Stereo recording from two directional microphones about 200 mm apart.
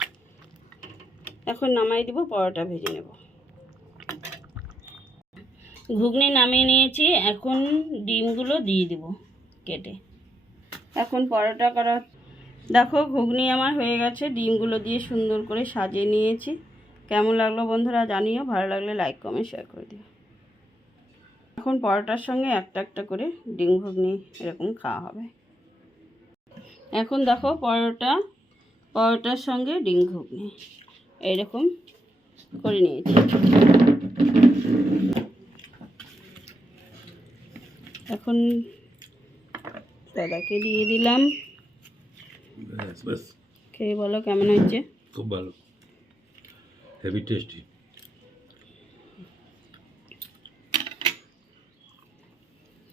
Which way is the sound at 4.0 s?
Centre (ahead or behind).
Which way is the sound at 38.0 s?
Centre (ahead or behind).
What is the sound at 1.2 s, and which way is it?
Speech, 10° left (ahead or behind).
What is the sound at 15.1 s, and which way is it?
Speech, 10° left (ahead or behind).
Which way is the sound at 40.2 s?
15° left (ahead or behind).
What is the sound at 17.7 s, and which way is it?
Speech, 5° left (ahead or behind).